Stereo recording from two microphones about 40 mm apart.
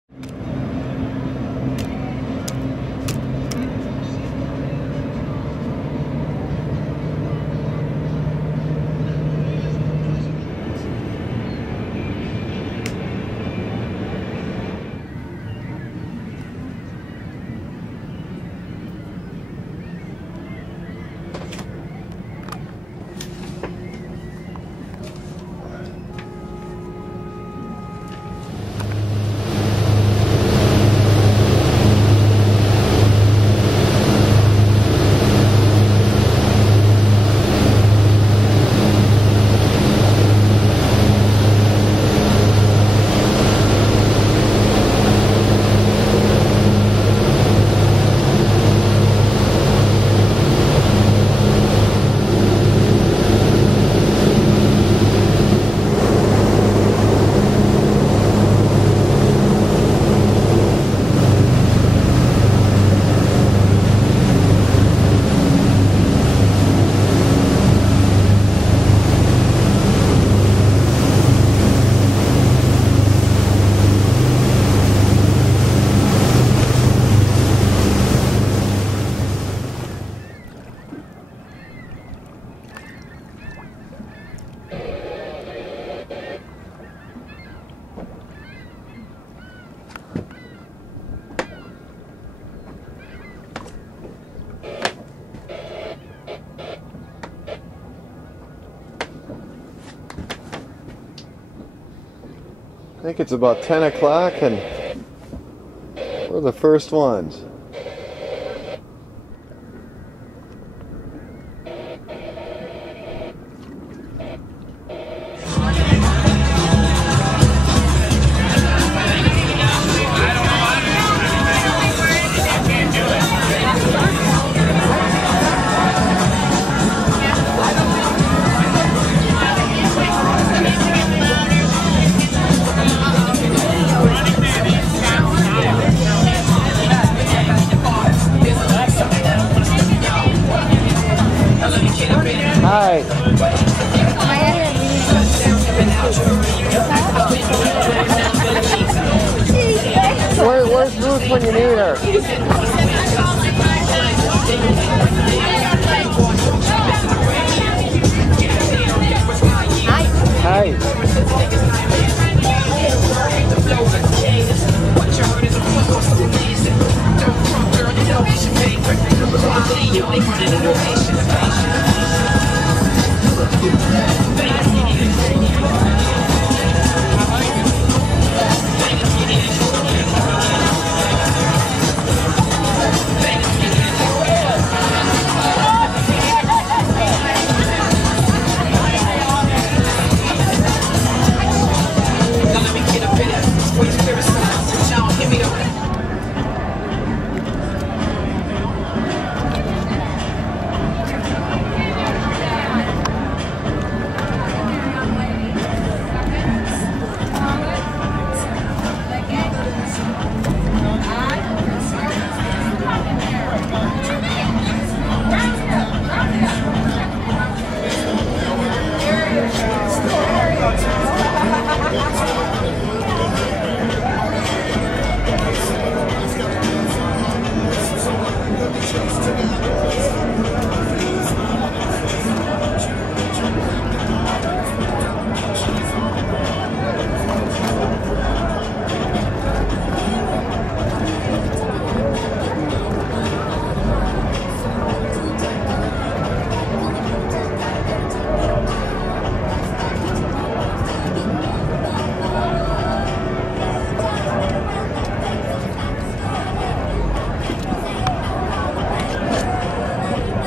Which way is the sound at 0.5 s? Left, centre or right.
Centre.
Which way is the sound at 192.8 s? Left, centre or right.
Centre.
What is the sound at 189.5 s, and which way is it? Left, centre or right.
Music, centre.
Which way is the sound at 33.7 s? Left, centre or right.
Centre.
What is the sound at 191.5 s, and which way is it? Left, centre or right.
Music, centre.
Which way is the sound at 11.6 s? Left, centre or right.
Left.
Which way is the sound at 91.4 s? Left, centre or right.
Centre.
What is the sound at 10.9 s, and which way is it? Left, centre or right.
Train, left.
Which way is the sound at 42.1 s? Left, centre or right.
Right.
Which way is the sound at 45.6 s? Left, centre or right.
Centre.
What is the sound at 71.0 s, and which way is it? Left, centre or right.
Vehicle, centre.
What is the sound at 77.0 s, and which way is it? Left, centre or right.
Waves, centre.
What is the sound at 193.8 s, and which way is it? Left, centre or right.
Music, centre.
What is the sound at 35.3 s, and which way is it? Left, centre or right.
Vehicle, centre.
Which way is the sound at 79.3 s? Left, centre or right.
Centre.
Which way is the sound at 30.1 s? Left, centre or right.
Centre.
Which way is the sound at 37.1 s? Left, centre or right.
Centre.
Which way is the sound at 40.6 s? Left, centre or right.
Centre.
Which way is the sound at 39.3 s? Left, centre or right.
Centre.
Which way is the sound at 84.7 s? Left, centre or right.
Centre.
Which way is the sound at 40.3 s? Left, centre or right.
Centre.